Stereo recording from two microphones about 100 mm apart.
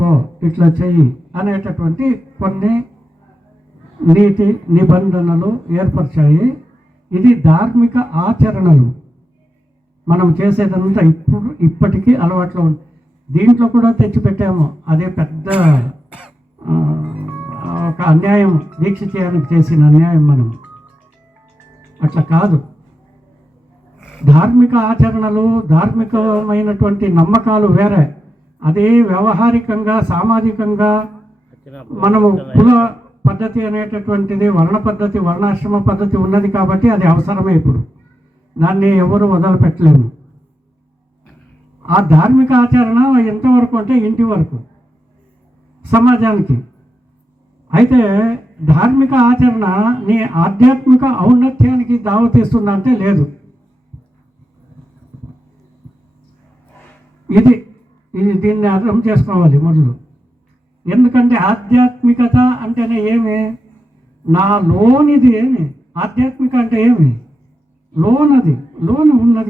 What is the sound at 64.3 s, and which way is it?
A man's voice, 35° right (ahead or behind).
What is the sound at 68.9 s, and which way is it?
Speech, 45° right (ahead or behind).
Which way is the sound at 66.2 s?
5° right (ahead or behind).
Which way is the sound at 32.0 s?
25° right (ahead or behind).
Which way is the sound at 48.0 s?
25° right (ahead or behind).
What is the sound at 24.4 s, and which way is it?
A man's voice, 20° right (ahead or behind).